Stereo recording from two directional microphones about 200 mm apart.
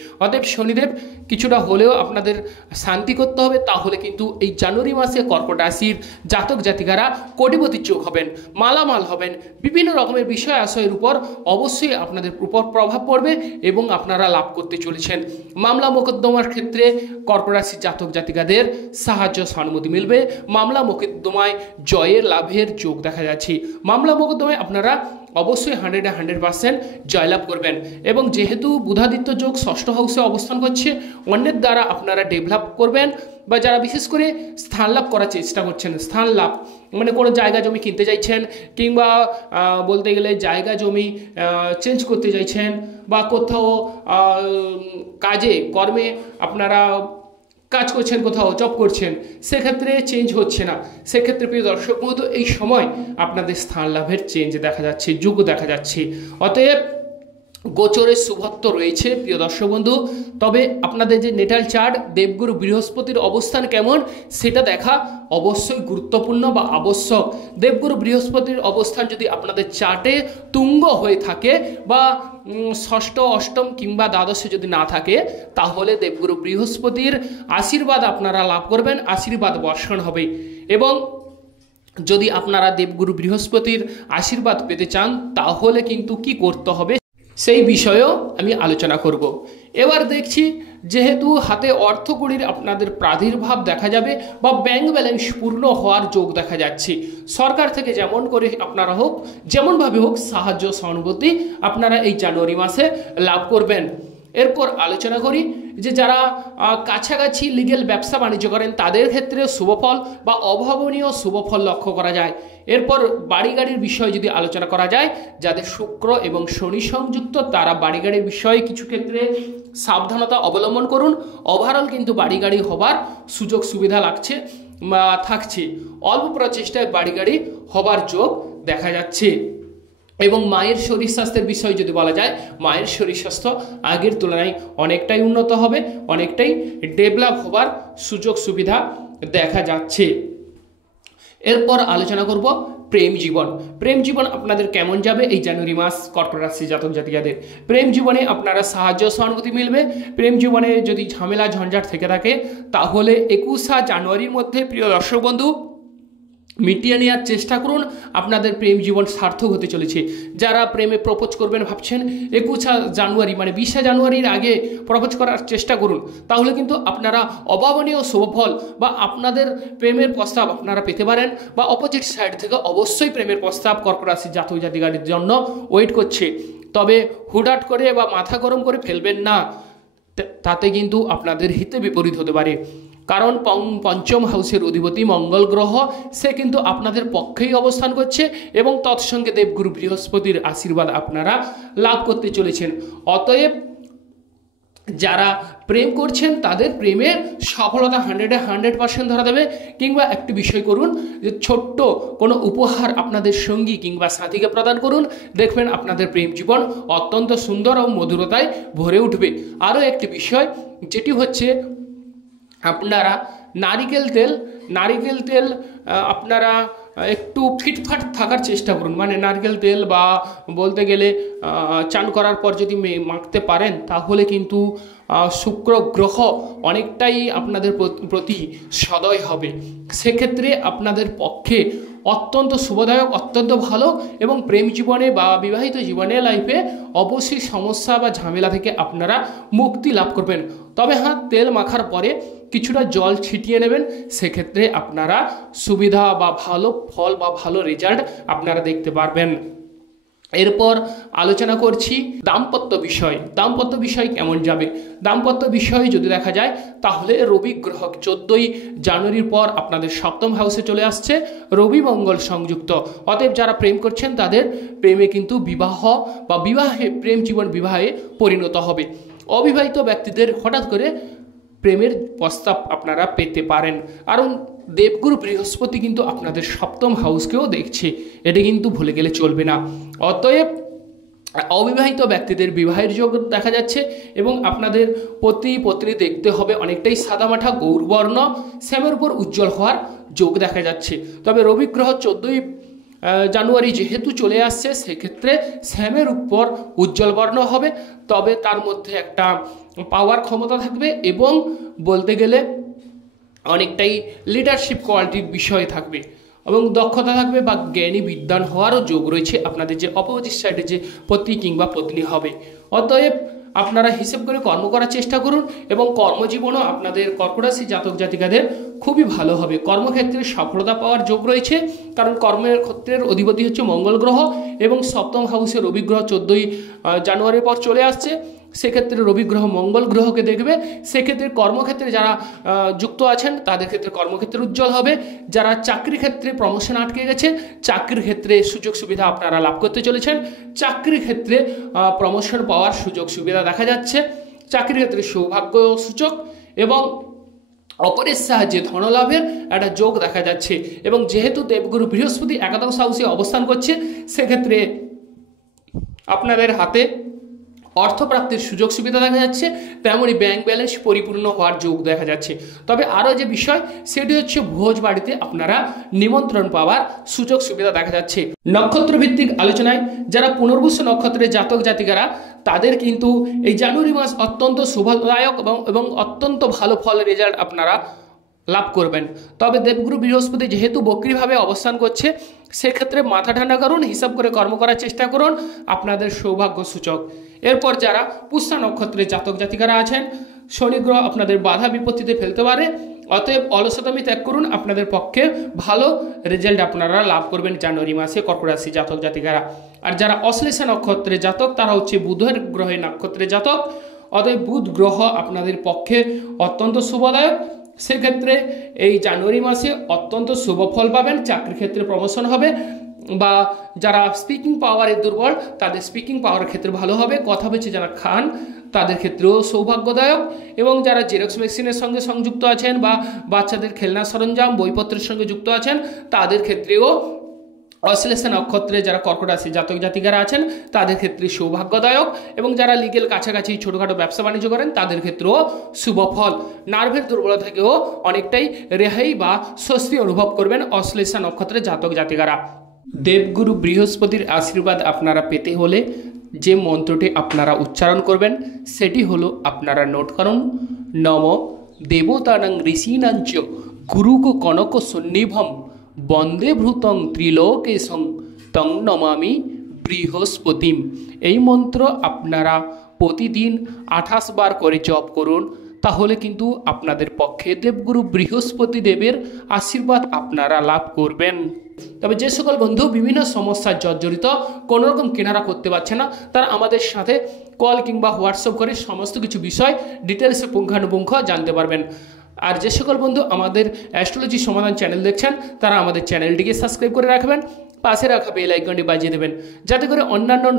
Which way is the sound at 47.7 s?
45° right (ahead or behind).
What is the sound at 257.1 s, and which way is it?
Speech, 50° right (ahead or behind).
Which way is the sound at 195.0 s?
45° right (ahead or behind).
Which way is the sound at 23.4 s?
50° right (ahead or behind).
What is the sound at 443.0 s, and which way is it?
Speech, 40° right (ahead or behind).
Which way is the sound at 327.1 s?
45° right (ahead or behind).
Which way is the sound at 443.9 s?
45° right (ahead or behind).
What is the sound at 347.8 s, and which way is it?
A woman's voice, 50° right (ahead or behind).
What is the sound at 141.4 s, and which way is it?
A man's voice, 45° right (ahead or behind).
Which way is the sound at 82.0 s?
45° right (ahead or behind).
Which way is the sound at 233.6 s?
45° right (ahead or behind).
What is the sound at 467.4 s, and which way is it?
Speech, 50° right (ahead or behind).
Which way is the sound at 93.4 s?
45° right (ahead or behind).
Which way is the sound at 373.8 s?
35° right (ahead or behind).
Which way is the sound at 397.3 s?
40° right (ahead or behind).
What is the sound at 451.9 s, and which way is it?
Speech, 50° right (ahead or behind).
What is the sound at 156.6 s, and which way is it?
A man's voice, 45° right (ahead or behind).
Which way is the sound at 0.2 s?
50° right (ahead or behind).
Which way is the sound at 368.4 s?
30° right (ahead or behind).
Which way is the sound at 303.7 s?
50° right (ahead or behind).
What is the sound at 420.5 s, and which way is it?
Speech, 45° right (ahead or behind).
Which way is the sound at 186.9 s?
45° right (ahead or behind).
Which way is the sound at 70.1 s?
45° right (ahead or behind).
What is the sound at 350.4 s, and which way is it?
Speech, 45° right (ahead or behind).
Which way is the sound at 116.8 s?
40° right (ahead or behind).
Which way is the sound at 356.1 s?
50° right (ahead or behind).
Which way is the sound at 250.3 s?
45° right (ahead or behind).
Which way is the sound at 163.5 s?
45° right (ahead or behind).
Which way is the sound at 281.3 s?
45° right (ahead or behind).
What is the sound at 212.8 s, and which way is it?
A man's voice, 50° right (ahead or behind).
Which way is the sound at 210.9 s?
50° right (ahead or behind).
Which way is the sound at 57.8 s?
45° right (ahead or behind).